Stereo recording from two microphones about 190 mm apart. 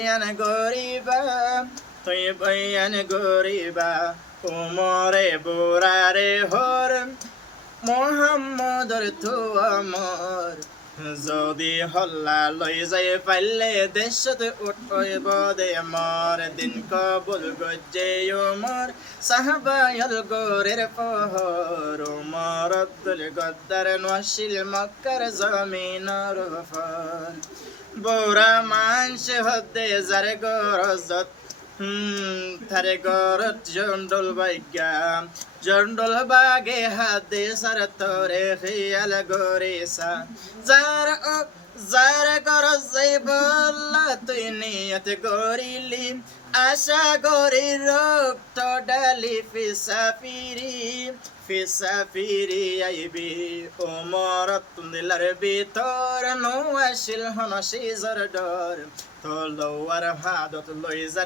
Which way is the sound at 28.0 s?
5° right (ahead or behind).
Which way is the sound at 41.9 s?
5° right (ahead or behind).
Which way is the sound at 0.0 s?
5° right (ahead or behind).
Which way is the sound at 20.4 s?
5° right (ahead or behind).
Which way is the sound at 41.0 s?
5° right (ahead or behind).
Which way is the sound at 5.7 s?
5° right (ahead or behind).